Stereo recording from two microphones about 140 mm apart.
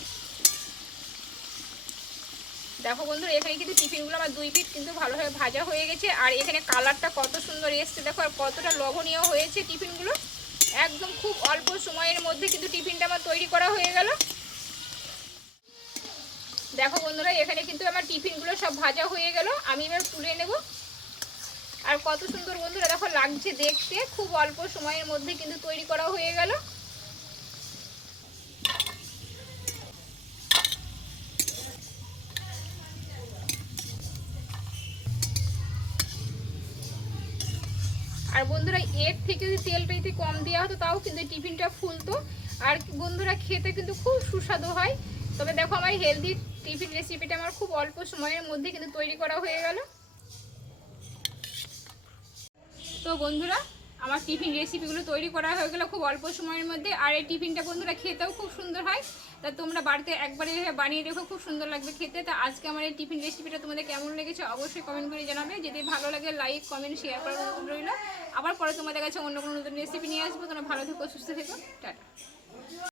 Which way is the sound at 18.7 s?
5° left (ahead or behind).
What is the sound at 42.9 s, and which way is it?
A woman's voice, 5° left (ahead or behind).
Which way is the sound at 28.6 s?
10° right (ahead or behind).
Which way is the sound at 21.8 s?
5° left (ahead or behind).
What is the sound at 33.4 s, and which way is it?
Cutlery, 55° right (ahead or behind).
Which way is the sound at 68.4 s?
Centre (ahead or behind).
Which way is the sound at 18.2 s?
5° left (ahead or behind).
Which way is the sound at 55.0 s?
5° right (ahead or behind).